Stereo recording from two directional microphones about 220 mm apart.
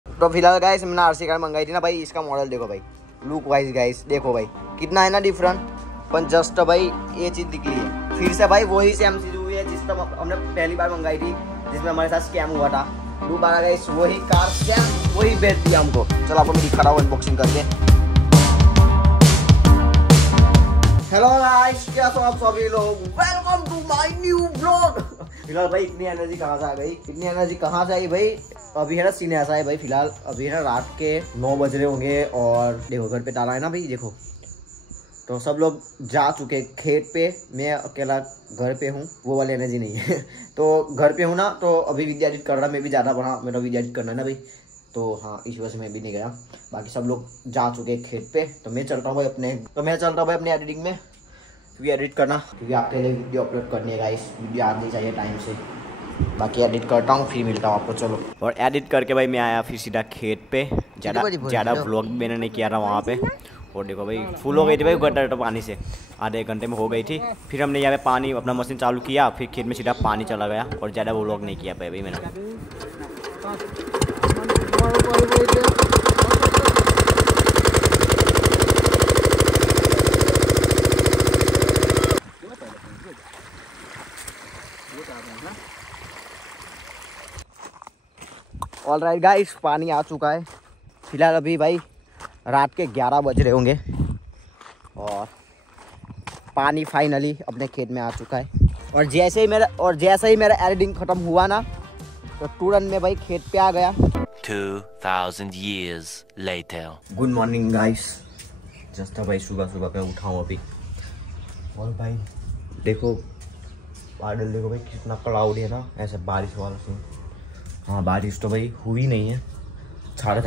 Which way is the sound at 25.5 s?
15° right (ahead or behind).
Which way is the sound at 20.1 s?
Centre (ahead or behind).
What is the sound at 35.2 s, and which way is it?
Speech, 15° right (ahead or behind).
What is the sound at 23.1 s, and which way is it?
Speech, 10° right (ahead or behind).